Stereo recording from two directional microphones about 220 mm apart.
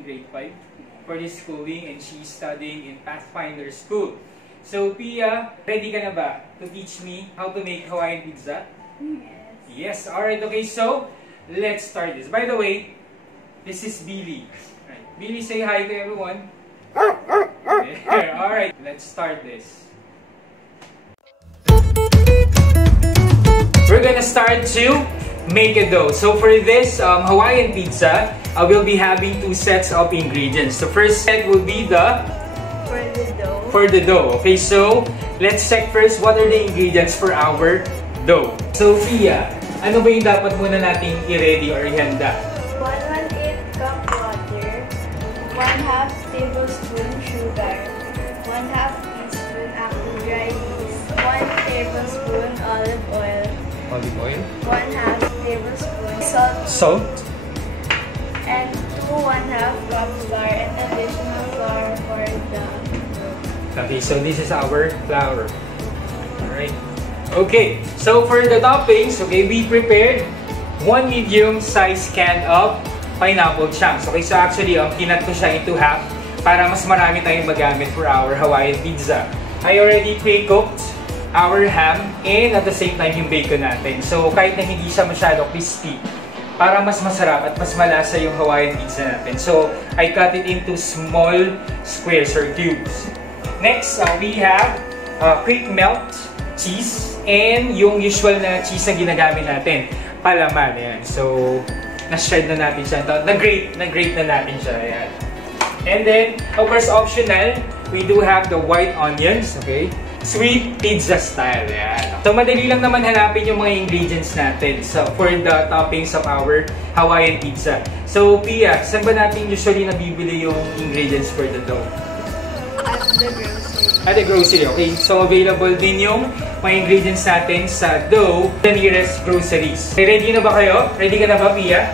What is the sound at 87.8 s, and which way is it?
A woman's voice, 5° right (ahead or behind).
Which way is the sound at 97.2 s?
Centre (ahead or behind).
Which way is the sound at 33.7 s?
15° left (ahead or behind).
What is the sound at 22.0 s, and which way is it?
Music, centre (ahead or behind).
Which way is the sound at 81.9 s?
Centre (ahead or behind).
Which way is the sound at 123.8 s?
Centre (ahead or behind).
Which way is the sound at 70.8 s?
Centre (ahead or behind).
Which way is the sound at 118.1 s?
Centre (ahead or behind).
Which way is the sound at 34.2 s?
5° left (ahead or behind).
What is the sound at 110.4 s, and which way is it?
Speech, centre (ahead or behind).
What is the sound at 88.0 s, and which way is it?
Speech, centre (ahead or behind).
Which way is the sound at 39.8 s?
Centre (ahead or behind).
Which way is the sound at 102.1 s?
Centre (ahead or behind).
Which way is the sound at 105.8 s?
Centre (ahead or behind).